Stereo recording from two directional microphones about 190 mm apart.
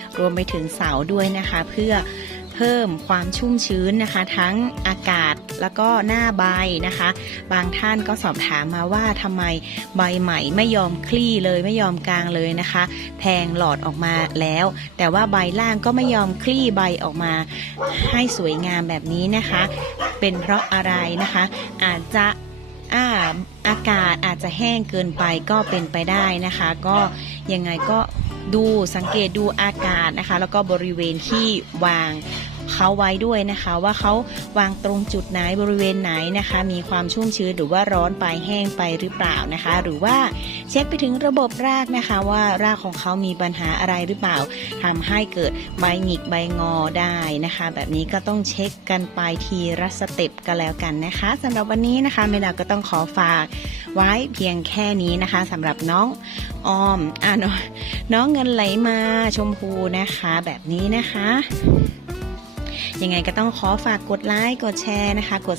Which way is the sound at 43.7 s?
35° right (ahead or behind).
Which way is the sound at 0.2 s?
40° right (ahead or behind).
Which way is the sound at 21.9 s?
45° right (ahead or behind).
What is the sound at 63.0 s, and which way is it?
Speech, 45° right (ahead or behind).